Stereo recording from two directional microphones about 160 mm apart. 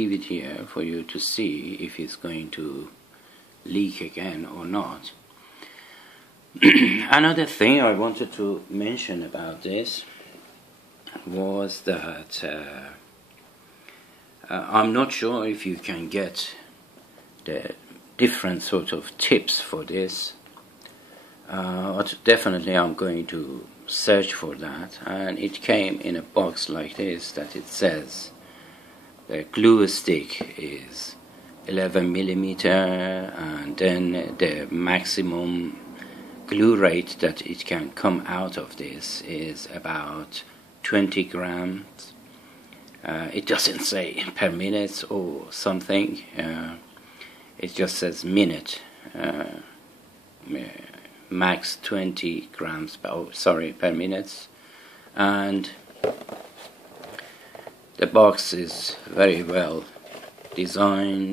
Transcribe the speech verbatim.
Leave it here for you to see if it's going to leak again or not. Another thing I wanted to mention about this was that uh, uh, I'm not sure if you can get the different sort of tips for this, uh, but definitely I'm going to search for that, and it came in a box like this that it says the glue stick is eleven millimeter, and then the maximum glue rate that it can come out of this is about twenty grams. Uh, it doesn't say per minute or something, uh, it just says minute, uh, max twenty grams per, oh, sorry, per minute. And the box is very well designed.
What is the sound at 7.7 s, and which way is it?
Speech, 20° left (ahead or behind).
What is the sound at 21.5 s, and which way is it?
Speech, 20° left (ahead or behind).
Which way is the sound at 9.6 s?
45° left (ahead or behind).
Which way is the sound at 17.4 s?
10° left (ahead or behind).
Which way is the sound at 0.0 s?
5° left (ahead or behind).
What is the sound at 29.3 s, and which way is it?
Speech, centre (ahead or behind).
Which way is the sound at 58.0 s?
5° left (ahead or behind).